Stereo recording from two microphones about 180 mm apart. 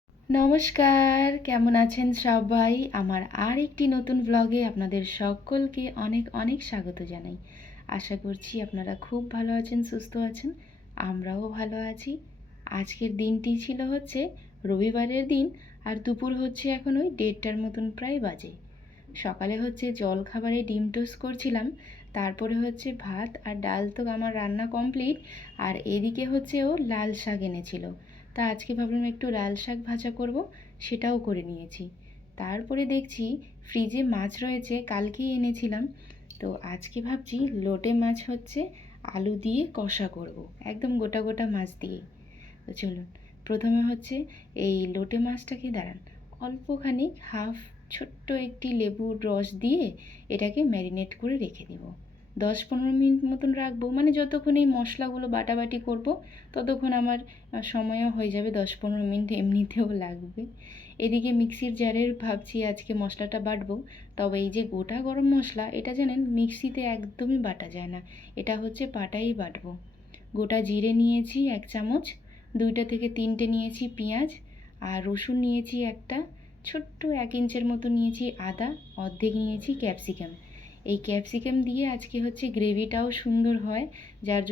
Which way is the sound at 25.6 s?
20° left (ahead or behind).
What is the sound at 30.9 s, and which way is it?
Speech, 20° left (ahead or behind).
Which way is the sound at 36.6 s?
35° right (ahead or behind).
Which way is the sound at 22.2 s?
20° left (ahead or behind).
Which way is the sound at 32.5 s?
20° left (ahead or behind).